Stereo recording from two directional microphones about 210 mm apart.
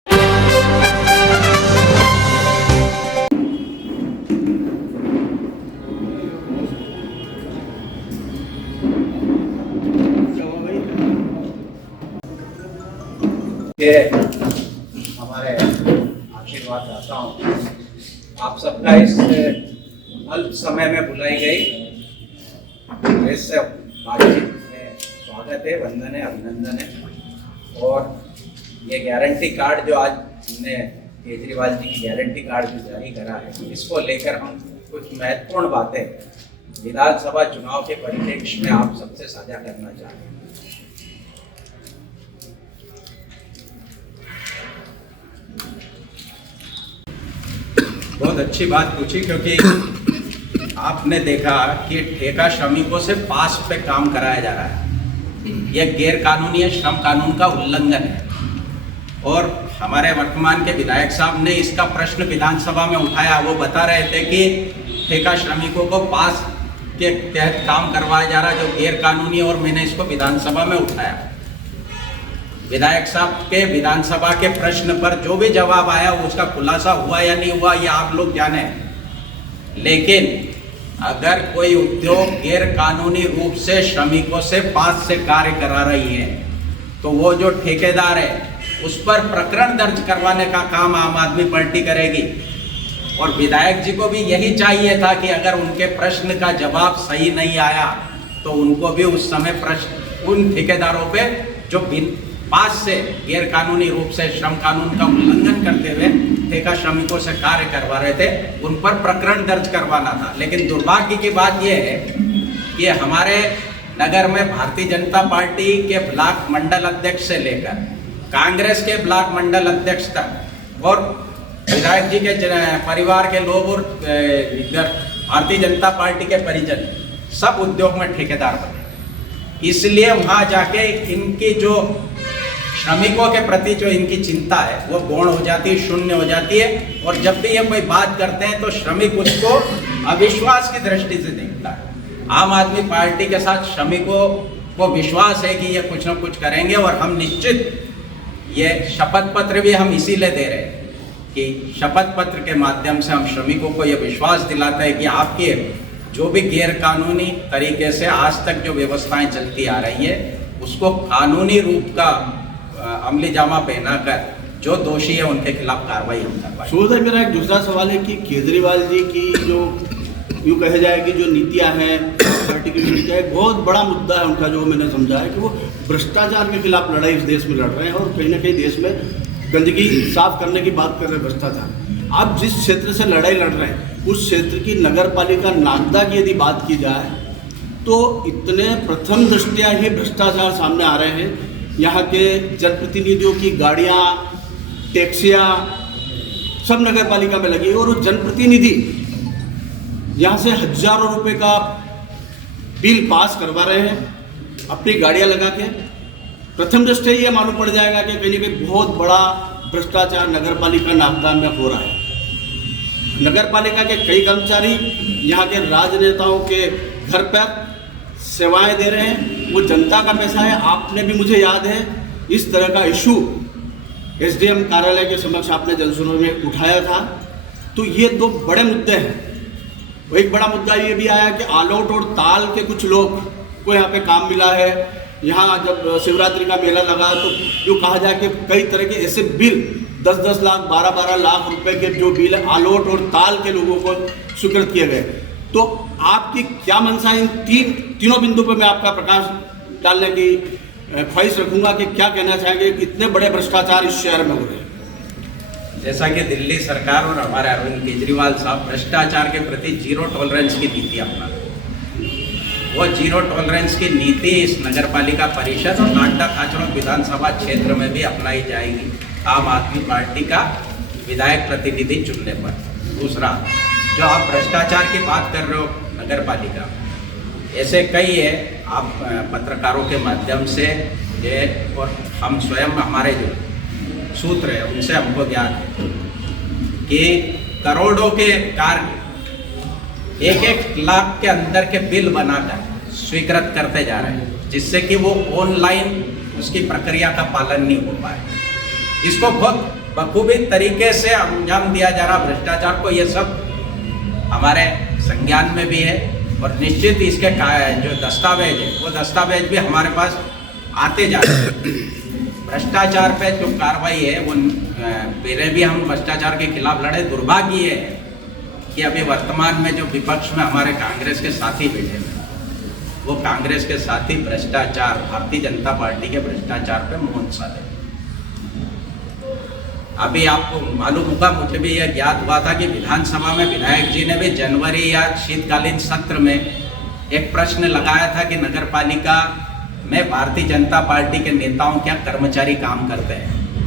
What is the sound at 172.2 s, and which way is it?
Speech, 5° right (ahead or behind).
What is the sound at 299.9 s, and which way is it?
A man's voice, 10° right (ahead or behind).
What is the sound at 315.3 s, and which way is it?
A man's voice, 5° right (ahead or behind).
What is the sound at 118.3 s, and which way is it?
A man's voice, 5° right (ahead or behind).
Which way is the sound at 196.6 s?
35° left (ahead or behind).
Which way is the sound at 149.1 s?
5° right (ahead or behind).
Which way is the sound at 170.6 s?
35° left (ahead or behind).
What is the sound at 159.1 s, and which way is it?
A man's voice, 5° right (ahead or behind).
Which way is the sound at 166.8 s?
30° left (ahead or behind).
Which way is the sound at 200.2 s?
35° left (ahead or behind).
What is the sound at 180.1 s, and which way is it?
A man's voice, 35° left (ahead or behind).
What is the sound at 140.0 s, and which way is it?
A man's voice, 5° right (ahead or behind).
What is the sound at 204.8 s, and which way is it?
A man's voice, 35° left (ahead or behind).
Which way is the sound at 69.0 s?
5° right (ahead or behind).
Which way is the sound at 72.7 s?
5° right (ahead or behind).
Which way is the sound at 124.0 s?
5° right (ahead or behind).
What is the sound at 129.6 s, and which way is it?
A man's voice, 5° right (ahead or behind).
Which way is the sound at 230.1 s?
35° left (ahead or behind).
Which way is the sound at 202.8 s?
30° left (ahead or behind).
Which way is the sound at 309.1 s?
5° right (ahead or behind).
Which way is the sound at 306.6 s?
5° right (ahead or behind).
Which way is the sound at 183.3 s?
35° left (ahead or behind).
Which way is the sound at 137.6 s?
5° right (ahead or behind).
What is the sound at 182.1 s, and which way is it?
A man's voice, 35° left (ahead or behind).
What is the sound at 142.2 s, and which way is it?
A man's voice, 5° right (ahead or behind).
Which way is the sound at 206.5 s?
35° left (ahead or behind).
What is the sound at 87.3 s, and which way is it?
A man's voice, 5° right (ahead or behind).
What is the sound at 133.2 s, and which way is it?
Speech, 5° right (ahead or behind).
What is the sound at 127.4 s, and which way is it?
Speech, 5° right (ahead or behind).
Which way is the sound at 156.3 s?
10° right (ahead or behind).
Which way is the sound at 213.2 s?
35° left (ahead or behind).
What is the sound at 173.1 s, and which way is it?
A man's voice, 35° left (ahead or behind).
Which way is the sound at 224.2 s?
35° left (ahead or behind).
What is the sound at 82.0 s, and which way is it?
A man's voice, 5° right (ahead or behind).